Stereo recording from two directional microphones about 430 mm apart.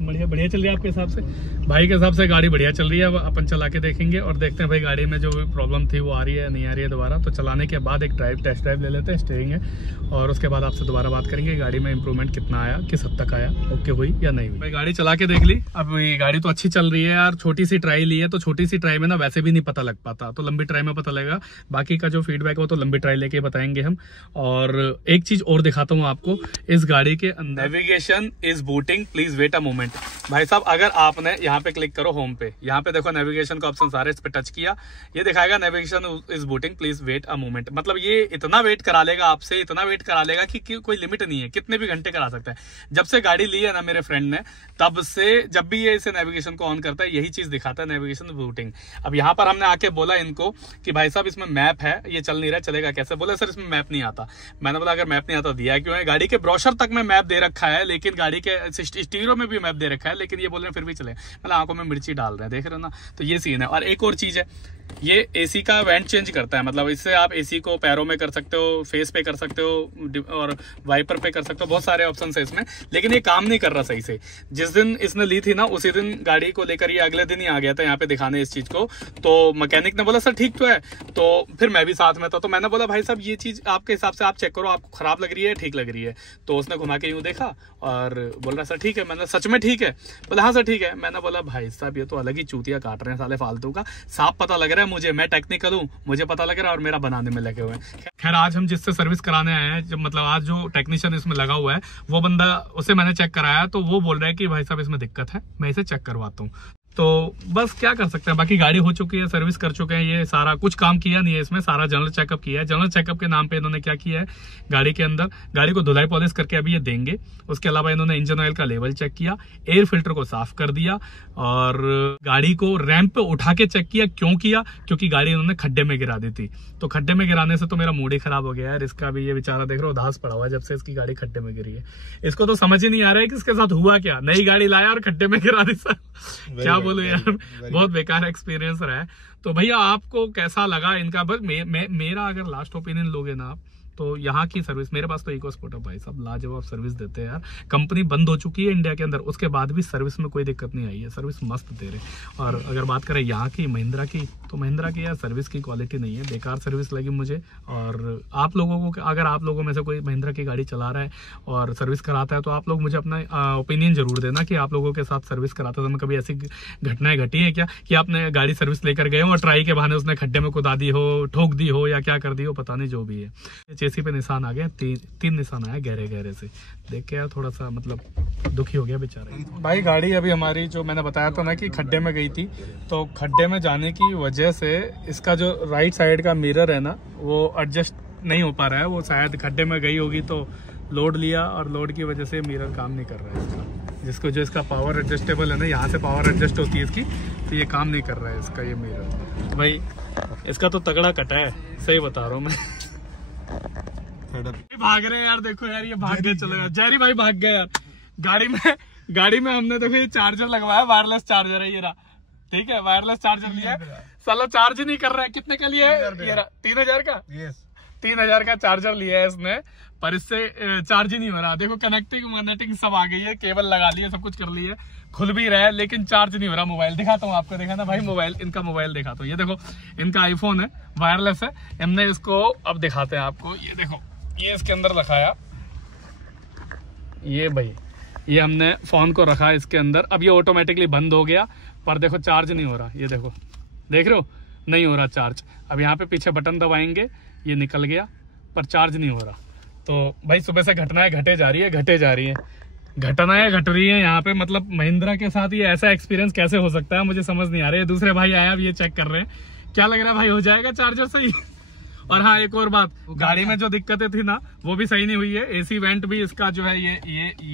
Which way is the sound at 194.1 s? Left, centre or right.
Centre.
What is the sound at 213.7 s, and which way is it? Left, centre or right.
Speech, centre.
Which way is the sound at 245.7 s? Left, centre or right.
Right.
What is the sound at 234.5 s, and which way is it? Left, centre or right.
Speech, centre.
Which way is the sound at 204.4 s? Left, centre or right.
Centre.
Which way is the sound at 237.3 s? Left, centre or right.
Centre.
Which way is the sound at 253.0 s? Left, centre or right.
Centre.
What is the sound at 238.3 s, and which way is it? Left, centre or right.
Speech, right.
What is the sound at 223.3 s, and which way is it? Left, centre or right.
Speech, centre.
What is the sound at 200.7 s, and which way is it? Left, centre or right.
Speech, centre.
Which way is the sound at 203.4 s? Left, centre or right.
Centre.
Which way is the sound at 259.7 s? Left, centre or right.
Centre.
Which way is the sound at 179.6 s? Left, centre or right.
Centre.